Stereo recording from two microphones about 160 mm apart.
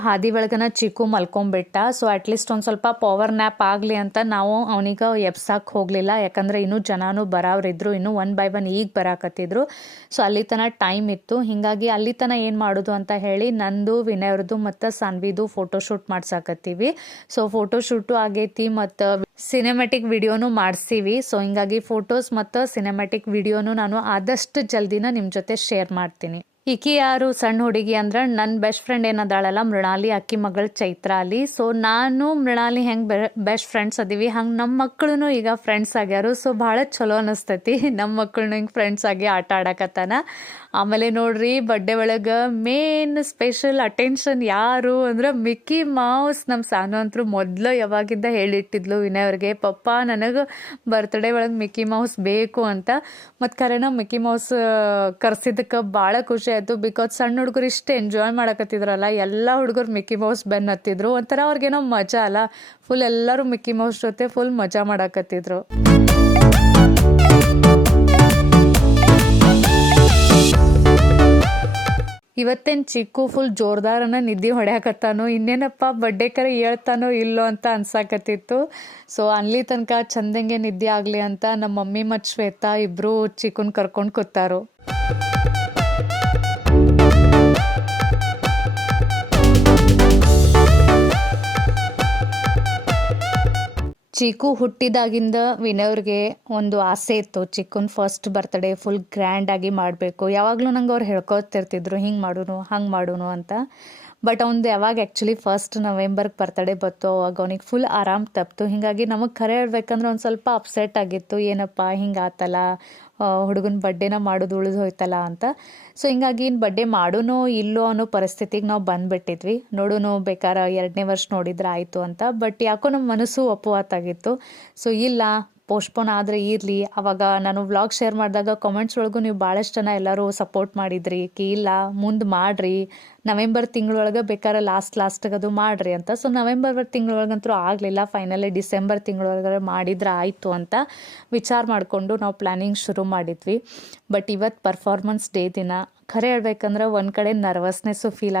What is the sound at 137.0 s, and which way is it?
A woman's voice, 70° right (ahead or behind).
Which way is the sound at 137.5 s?
50° right (ahead or behind).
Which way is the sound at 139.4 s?
20° right (ahead or behind).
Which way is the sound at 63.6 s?
20° right (ahead or behind).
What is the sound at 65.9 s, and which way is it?
Music, centre (ahead or behind).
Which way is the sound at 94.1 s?
20° right (ahead or behind).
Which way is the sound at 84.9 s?
Centre (ahead or behind).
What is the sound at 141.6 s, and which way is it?
Speech, 35° right (ahead or behind).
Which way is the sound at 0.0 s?
15° right (ahead or behind).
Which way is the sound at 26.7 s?
5° right (ahead or behind).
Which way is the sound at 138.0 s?
70° right (ahead or behind).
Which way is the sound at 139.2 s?
35° right (ahead or behind).